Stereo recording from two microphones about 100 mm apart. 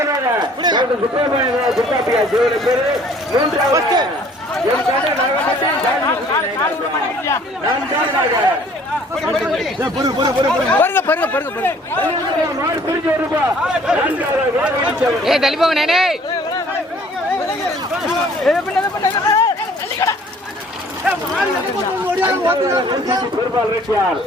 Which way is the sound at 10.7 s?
20° left (ahead or behind).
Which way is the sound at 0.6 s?
45° right (ahead or behind).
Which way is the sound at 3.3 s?
40° right (ahead or behind).